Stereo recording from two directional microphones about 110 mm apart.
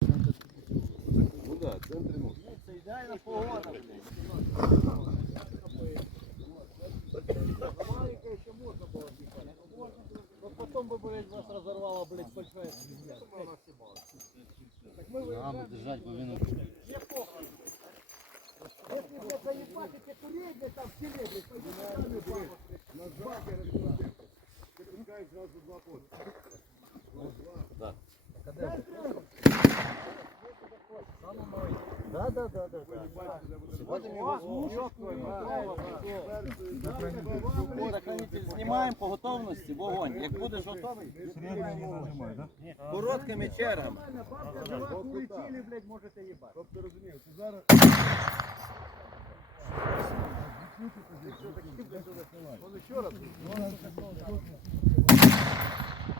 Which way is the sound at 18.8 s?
30° right (ahead or behind).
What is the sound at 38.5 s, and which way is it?
Speech, 30° right (ahead or behind).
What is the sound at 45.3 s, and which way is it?
Speech, 30° right (ahead or behind).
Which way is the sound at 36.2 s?
5° right (ahead or behind).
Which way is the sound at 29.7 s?
25° right (ahead or behind).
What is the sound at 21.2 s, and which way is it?
Speech, 40° right (ahead or behind).